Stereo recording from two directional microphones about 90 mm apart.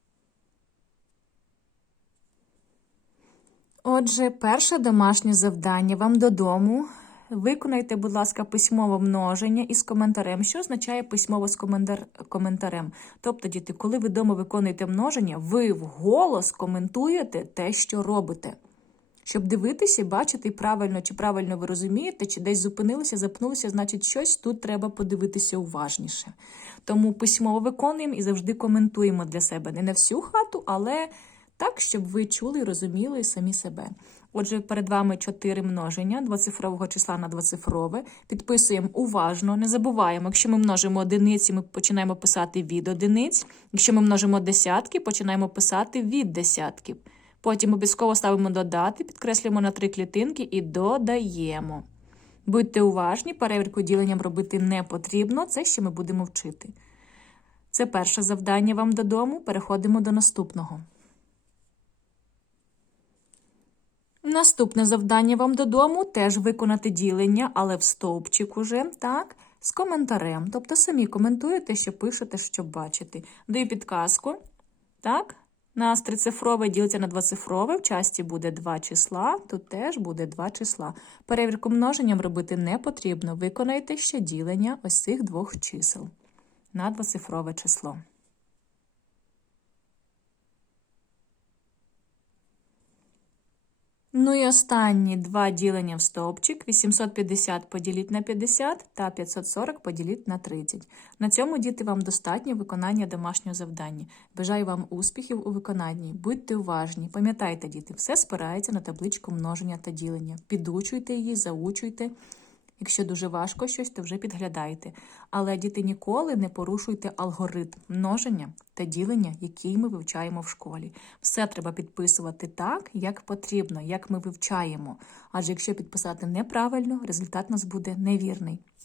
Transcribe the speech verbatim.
Отже, перше домашнє завдання вам додому. Виконайте, будь ласка, письмове множення із коментарем. Що означає письмово з коментарем? Тобто, діти, коли ви вдома виконуєте множення, ви вголос коментуєте те, що робите. Щоб дивитися, бачити правильно, чи правильно ви розумієте, чи десь зупинилися, запнулися, значить щось тут треба подивитися уважніше. Тому письмово виконуємо і завжди коментуємо для себе. Не на всю хату, але так, щоб ви чули і розуміли самі себе. Отже, перед вами чотири множення двоцифрового числа на двоцифрове. Підписуємо уважно, не забуваємо, якщо ми множимо одиниці, ми починаємо писати від одиниць. Якщо ми множимо десятки, починаємо писати від десятків. Потім обов'язково ставимо додати, підкреслюємо на три клітинки і додаємо. Будьте уважні, перевірку діленням робити не потрібно, це ще ми будемо вчити. Це перше завдання вам додому, переходимо до наступного. Наступне завдання вам додому теж виконати ділення, але в стовпчик уже, так, з коментарем. Тобто самі коментуєте, що пишете, щоб бачити. Даю підказку, так, на трицифрове ділиться на двоцифрове, в часті буде два числа, тут теж буде два числа. Перевірку множенням робити не потрібно, виконайте ще ділення ось цих двох чисел на двоцифрове число. Ну і останні два ділення в стовпчик. вісімсот п'ятдесят поділіть на п'ятдесят та п'ятсот сорок поділіть на тридцять. На цьому, діти, вам достатньо виконання домашнього завдання. Бажаю вам успіхів у виконанні. Будьте уважні. Пам'ятайте, діти, все спирається на табличку множення та ділення. Підучуйте її, заучуйте. Якщо дуже важко щось, то вже підглядайте. Але, діти, ніколи не порушуйте алгоритм множення та ділення, який ми вивчаємо в школі. Все треба підписувати так, як потрібно, як ми вивчаємо. Адже якщо підписати неправильно, результат у нас буде невірний.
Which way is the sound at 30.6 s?
30° left (ahead or behind).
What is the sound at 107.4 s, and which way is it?
Speech, 25° left (ahead or behind).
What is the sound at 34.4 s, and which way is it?
A woman's voice, 20° left (ahead or behind).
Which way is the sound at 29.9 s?
50° left (ahead or behind).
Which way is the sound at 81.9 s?
55° left (ahead or behind).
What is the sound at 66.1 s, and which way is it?
A woman's voice, 35° left (ahead or behind).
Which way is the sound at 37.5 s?
45° left (ahead or behind).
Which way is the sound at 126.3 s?
20° left (ahead or behind).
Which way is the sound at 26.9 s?
10° left (ahead or behind).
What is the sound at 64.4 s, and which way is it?
A woman's voice, 65° left (ahead or behind).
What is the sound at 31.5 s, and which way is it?
Speech, 40° left (ahead or behind).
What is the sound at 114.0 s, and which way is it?
Speech, 25° left (ahead or behind).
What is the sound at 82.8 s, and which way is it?
Speech, 55° left (ahead or behind).